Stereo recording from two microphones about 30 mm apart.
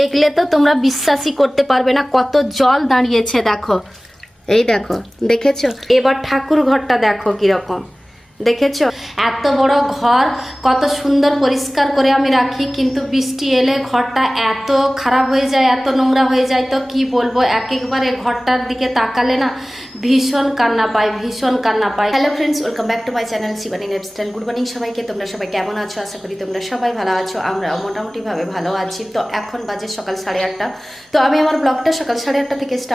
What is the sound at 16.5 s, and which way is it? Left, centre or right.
A woman's voice, centre.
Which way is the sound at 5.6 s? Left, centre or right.
Centre.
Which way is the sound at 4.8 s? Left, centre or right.
Centre.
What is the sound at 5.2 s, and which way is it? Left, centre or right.
A woman's voice, centre.